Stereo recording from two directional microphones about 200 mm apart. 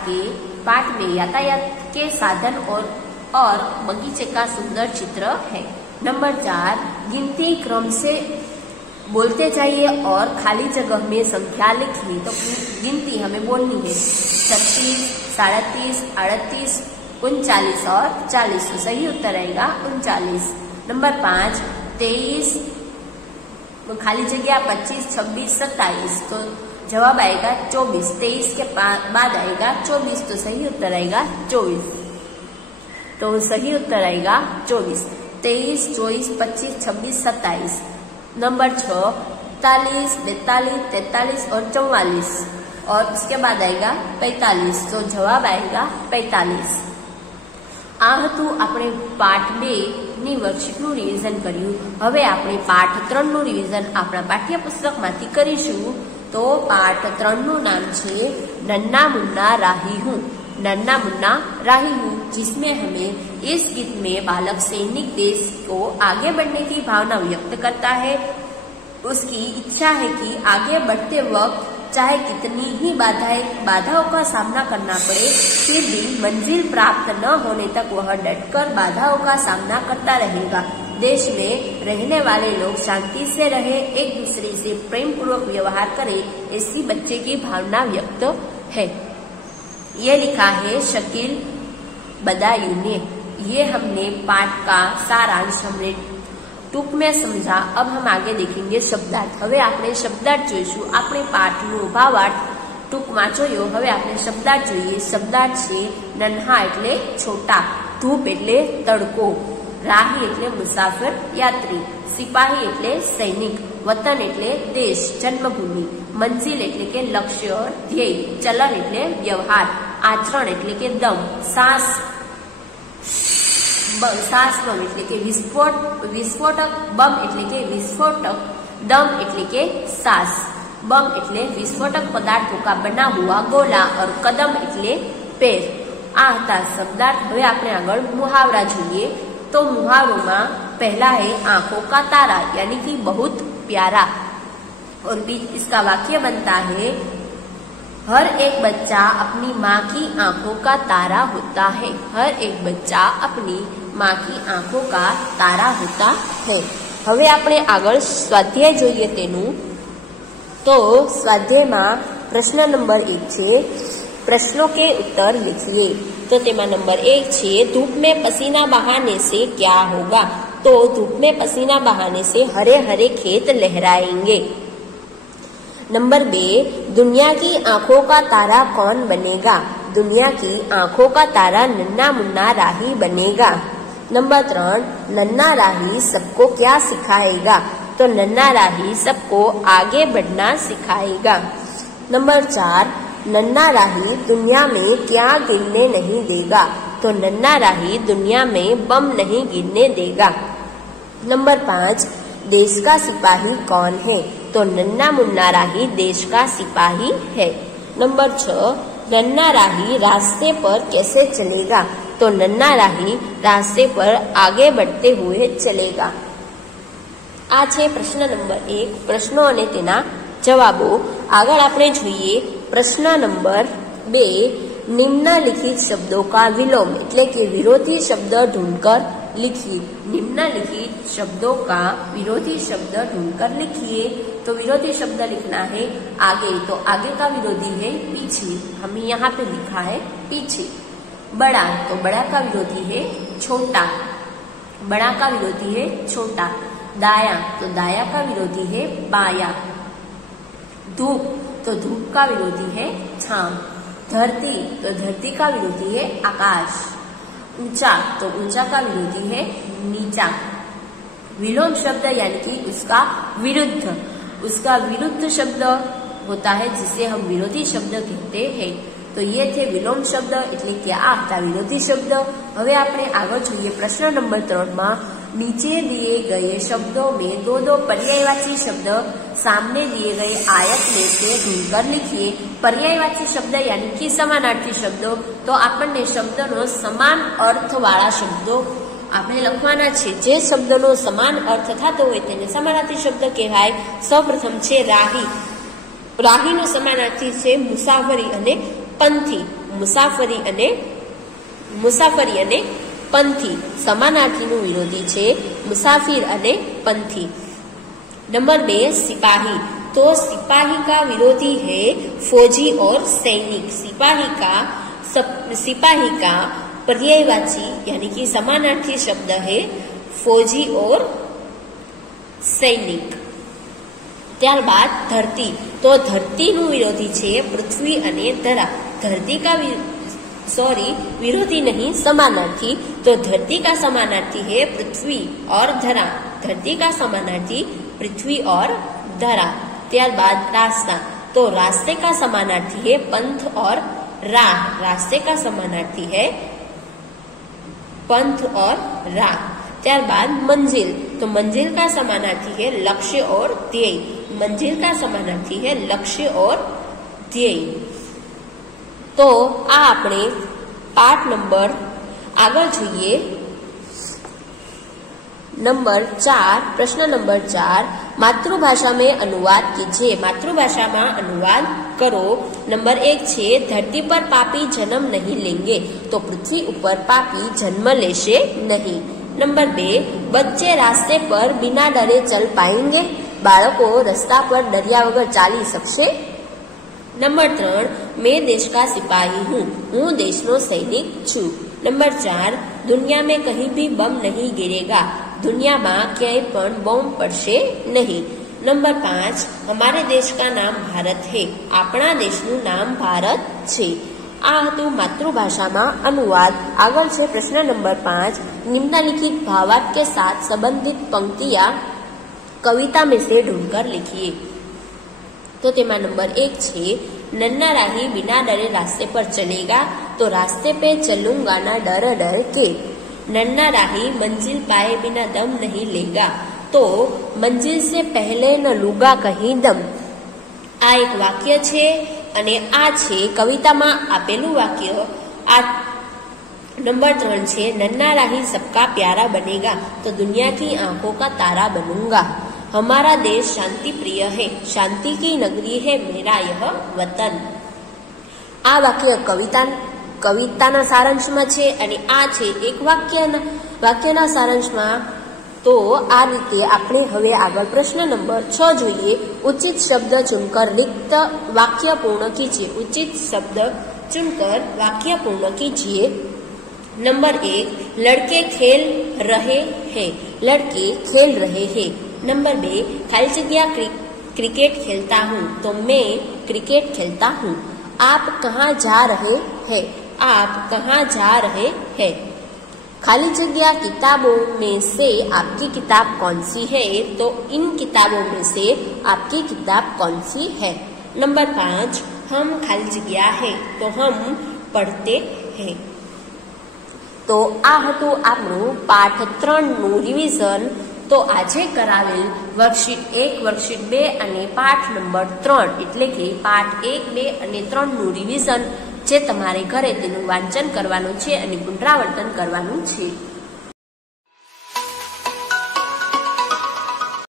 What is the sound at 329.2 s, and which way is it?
A woman's voice, 40° right (ahead or behind).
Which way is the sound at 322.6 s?
35° right (ahead or behind).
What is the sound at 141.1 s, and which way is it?
A woman's voice, 10° right (ahead or behind).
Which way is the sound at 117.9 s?
10° right (ahead or behind).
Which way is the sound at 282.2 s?
10° right (ahead or behind).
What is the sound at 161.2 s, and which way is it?
A woman's voice, 15° right (ahead or behind).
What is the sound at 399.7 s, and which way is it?
A woman's voice, 40° right (ahead or behind).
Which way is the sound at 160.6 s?
30° right (ahead or behind).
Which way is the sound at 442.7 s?
25° right (ahead or behind).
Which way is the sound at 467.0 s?
35° right (ahead or behind).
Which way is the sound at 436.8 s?
35° right (ahead or behind).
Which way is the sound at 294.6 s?
35° right (ahead or behind).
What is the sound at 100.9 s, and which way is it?
A woman's voice, 10° right (ahead or behind).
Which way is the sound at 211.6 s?
10° right (ahead or behind).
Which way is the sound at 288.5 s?
35° right (ahead or behind).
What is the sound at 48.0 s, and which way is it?
A woman's voice, 10° right (ahead or behind).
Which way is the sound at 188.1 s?
10° right (ahead or behind).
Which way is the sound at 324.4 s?
30° right (ahead or behind).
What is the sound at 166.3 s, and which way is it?
A woman's voice, 30° right (ahead or behind).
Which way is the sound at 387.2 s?
30° right (ahead or behind).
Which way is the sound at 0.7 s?
10° right (ahead or behind).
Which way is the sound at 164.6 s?
10° right (ahead or behind).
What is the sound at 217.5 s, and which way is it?
A woman's voice, 25° right (ahead or behind).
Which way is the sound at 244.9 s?
10° right (ahead or behind).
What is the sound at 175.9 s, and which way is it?
A woman's voice, 20° right (ahead or behind).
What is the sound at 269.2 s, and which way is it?
A woman's voice, 10° right (ahead or behind).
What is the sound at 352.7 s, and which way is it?
A woman's voice, 35° right (ahead or behind).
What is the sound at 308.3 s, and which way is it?
A woman's voice, 30° right (ahead or behind).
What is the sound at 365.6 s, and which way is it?
A woman's voice, 20° right (ahead or behind).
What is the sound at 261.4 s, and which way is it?
A woman's voice, 10° right (ahead or behind).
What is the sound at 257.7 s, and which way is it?
A woman's voice, 10° right (ahead or behind).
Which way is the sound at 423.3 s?
30° right (ahead or behind).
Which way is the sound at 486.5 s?
25° right (ahead or behind).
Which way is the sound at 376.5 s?
20° right (ahead or behind).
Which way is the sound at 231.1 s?
5° right (ahead or behind).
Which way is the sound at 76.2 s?
10° right (ahead or behind).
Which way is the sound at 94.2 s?
10° right (ahead or behind).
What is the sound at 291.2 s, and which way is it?
A woman's voice, 35° right (ahead or behind).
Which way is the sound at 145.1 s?
10° right (ahead or behind).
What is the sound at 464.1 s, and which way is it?
A woman's voice, 40° right (ahead or behind).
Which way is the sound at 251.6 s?
15° right (ahead or behind).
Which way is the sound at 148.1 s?
10° right (ahead or behind).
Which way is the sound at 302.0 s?
30° right (ahead or behind).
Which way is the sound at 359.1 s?
25° right (ahead or behind).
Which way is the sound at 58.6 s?
5° right (ahead or behind).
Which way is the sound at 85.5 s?
15° right (ahead or behind).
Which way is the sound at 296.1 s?
30° right (ahead or behind).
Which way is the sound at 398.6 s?
35° right (ahead or behind).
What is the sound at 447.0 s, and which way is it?
A woman's voice, 30° right (ahead or behind).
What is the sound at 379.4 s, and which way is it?
A woman's voice, 30° right (ahead or behind).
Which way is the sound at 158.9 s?
20° right (ahead or behind).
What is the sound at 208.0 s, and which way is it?
A woman's voice, 25° right (ahead or behind).